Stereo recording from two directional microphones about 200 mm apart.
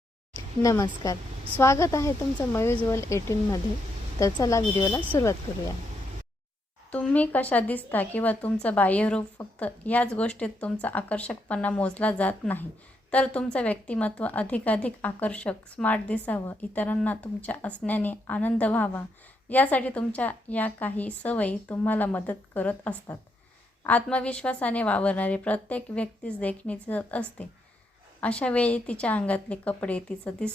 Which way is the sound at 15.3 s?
5° left (ahead or behind).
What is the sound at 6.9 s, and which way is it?
A woman's voice, 10° left (ahead or behind).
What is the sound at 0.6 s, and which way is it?
A woman's voice, 15° left (ahead or behind).